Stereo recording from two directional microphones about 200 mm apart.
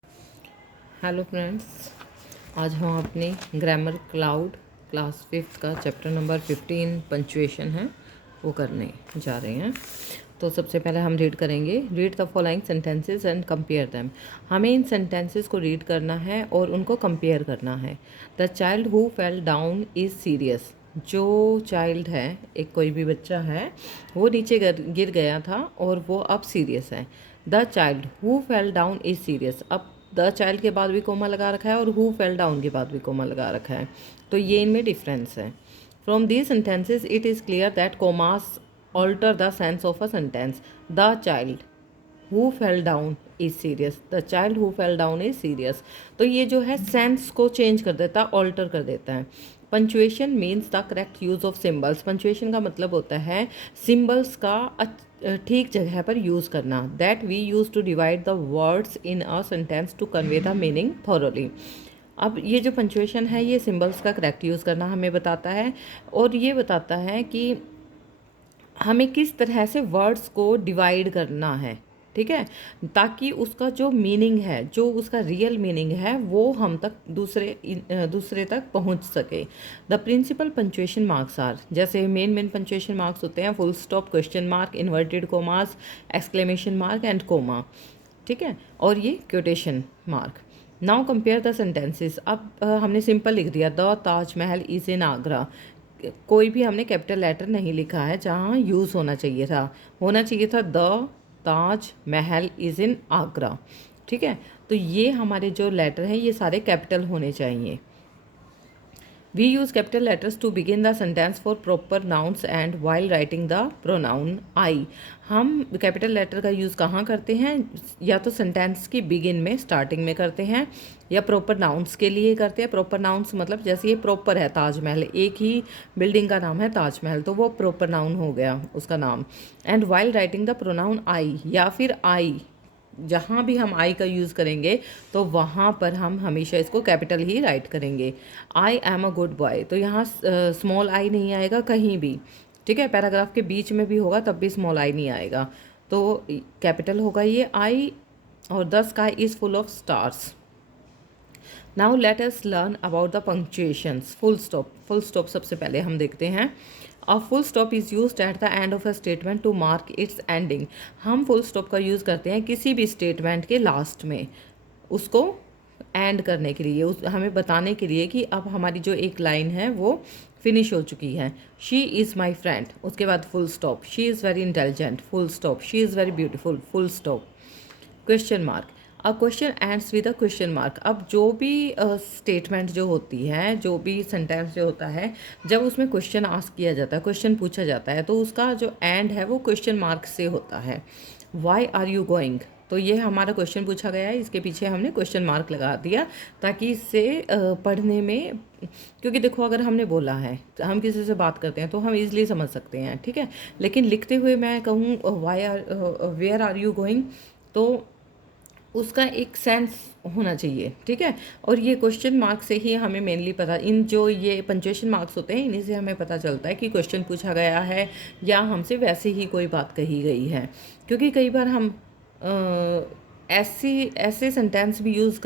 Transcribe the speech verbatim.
Hello friends, आज हम अपने ग्रामर क्लाउड क्लास फिफ्थ का चैप्टर नंबर फिफ्टीन पंक्चुएशन है वो करने जा रहे हैं। तो सबसे पहले हम रीड करेंगे, read the following sentences and compare them. हमें इन सेंटेंसेस को रीड करना है और उनको कंपेयर करना है। The child who fell down is serious. जो चाइल्ड है, एक कोई भी बच्चा है, वो नीचे गिर गया था और वो अब सीरियस है। The child who fell down is serious. अब द चाइल्ड के बाद भी कोमा लगा रखा है और हु फेल डाउन के बाद भी कोमा लगा रखा है, तो ये इनमें डिफरेंस है। From these sentences it is clear that commas alter the sense of a sentence. The child who fell down is serious. The child who fell down is serious. तो ये जो है सेंस को चेंज कर देता है, alter कर देता है। Punctuation means the correct use of symbols. Punctuation का मतलब होता है सिम्बल्स का ठीक जगह पर यूज़ करना। That we use to divide the words in a sentence to convey the meaning thoroughly. अब ये जो पंक्चुएशन है ये सिम्बल्स का करेक्ट यूज़ करना हमें बताता है और ये बताता है कि हमें किस तरह से वर्ड्स को डिवाइड करना है, ठीक है, ताकि उसका जो मीनिंग है, जो उसका रियल मीनिंग है, वो हम तक दूसरे दूसरे तक पहुंच सके। The principal punctuation marks are, जैसे मेन मेन पंक्चुएशन मार्क्स होते हैं full stop, question mark, inverted commas, exclamation mark and coma, ठीक है, और ये quotation mark. Now compare the sentences. अब uh, हमने सिंपल लिख दिया, the Taj Mahal is in Agra. कोई भी हमने कैपिटल लेटर नहीं लिखा है जहाँ यूज़ होना चाहिए था, होना चाहिए था the Taj Mahal is in Agra, ठीक है। तो ये हमारे जो लेटर हैं ये सारे कैपिटल होने चाहिए। We use capital letters to begin the sentence for proper nouns and while writing the pronoun आई। हम कैपिटल लेटर का यूज़ कहाँ करते हैं? या तो सेंटेंस की बिगिन में, स्टार्टिंग में करते हैं, या प्रॉपर नाउन्स के लिए करते हैं। प्रॉपर नाउन्स मतलब जैसे ये प्रॉपर है ताजमहल, एक ही बिल्डिंग का नाम है ताजमहल, तो वो प्रॉपर नाउन हो गया उसका नाम। And while writing the pronoun आई, या फिर आई, जहाँ भी हम आई का यूज़ करेंगे तो वहाँ पर हम हमेशा इसको कैपिटल ही राइट करेंगे। I am a good boy, तो यहाँ स्मॉल आई नहीं आएगा कहीं भी, ठीक है। पैराग्राफ के बीच में भी होगा तब भी स्मॉल आई नहीं आएगा, तो कैपिटल होगा ये आई। और the sky is full of stars. Now let us learn about the punctuations. Full stop, full stop सबसे पहले हम देखते हैं। A full stop is used at the end of a statement to mark its ending. हम full stop का use करते हैं किसी भी स्टेटमेंट के लास्ट में, उसको एंड करने के लिए, उस हमें बताने के लिए कि अब हमारी जो एक लाइन है वो फिनिश हो चुकी है। शी इज़ माई फ्रेंड, उसके बाद full stop. She is very intelligent, full stop. She is very beautiful, full stop. Question mark, a question ends with a question mark. अब जो भी स्टेटमेंट uh, जो होती है, जो भी सेंटेंस जो होता है, जब उसमें क्वेश्चन आस्क किया जाता है, क्वेश्चन पूछा जाता है, तो उसका जो एंड है वो क्वेश्चन मार्क से होता है। वाई आर यू गोइंग, तो ये हमारा क्वेश्चन पूछा गया है, इसके पीछे हमने क्वेश्चन मार्क लगा दिया ताकि इससे पढ़ने में, क्योंकि देखो अगर हमने बोला है, तो हम किसी से बात करते हैं तो हम इजीली समझ सकते हैं, ठीक है। लेकिन लिखते हुए मैं कहूँ Y are where are you going, तो उसका एक सेंस होना चाहिए, ठीक है। और ये क्वेश्चन मार्क से ही हमें मेनली पता, इन जो ये पंक्चुएशन मार्क्स होते हैं इन्हीं से हमें पता चलता है कि क्वेश्चन पूछा गया है या हमसे वैसे ही कोई बात कही गई है। क्योंकि कई बार हम आ, ऐसी ऐसे सेंटेंस भी यूज़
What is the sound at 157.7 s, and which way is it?
A woman's voice, 45° right (ahead or behind).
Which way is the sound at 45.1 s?
35° right (ahead or behind).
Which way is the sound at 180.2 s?
45° right (ahead or behind).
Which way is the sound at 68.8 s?
40° right (ahead or behind).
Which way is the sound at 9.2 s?
40° right (ahead or behind).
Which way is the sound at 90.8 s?
35° right (ahead or behind).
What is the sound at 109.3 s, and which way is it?
A woman's voice, 40° right (ahead or behind).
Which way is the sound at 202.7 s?
40° right (ahead or behind).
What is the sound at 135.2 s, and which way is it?
A woman's voice, 40° right (ahead or behind).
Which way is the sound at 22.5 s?
45° right (ahead or behind).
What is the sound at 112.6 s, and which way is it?
A woman's voice, 40° right (ahead or behind).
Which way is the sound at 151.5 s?
40° right (ahead or behind).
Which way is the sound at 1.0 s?
40° right (ahead or behind).